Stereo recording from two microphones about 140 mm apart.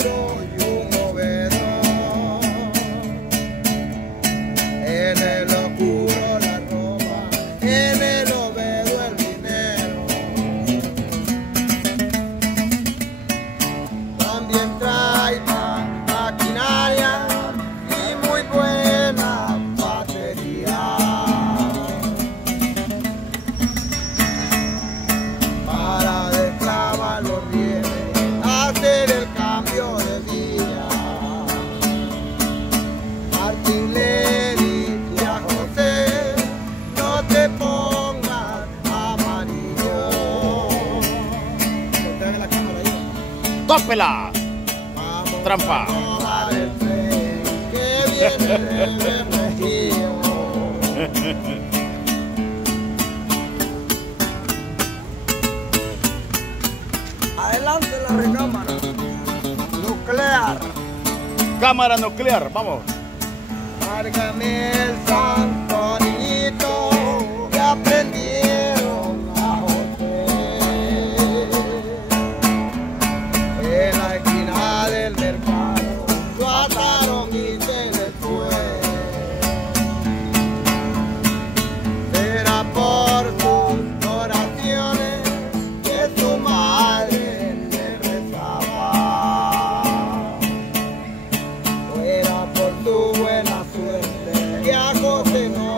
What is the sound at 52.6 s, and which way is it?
Music, 45° left (ahead or behind).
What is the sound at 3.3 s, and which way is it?
Music, 75° right (ahead or behind).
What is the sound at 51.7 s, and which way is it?
Music, 60° left (ahead or behind).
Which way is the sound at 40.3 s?
55° left (ahead or behind).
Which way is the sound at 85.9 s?
55° left (ahead or behind).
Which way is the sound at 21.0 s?
50° left (ahead or behind).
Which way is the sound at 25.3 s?
35° left (ahead or behind).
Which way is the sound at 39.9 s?
35° left (ahead or behind).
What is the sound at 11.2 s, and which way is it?
Music, 90° right.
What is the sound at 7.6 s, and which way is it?
Music, 90° right.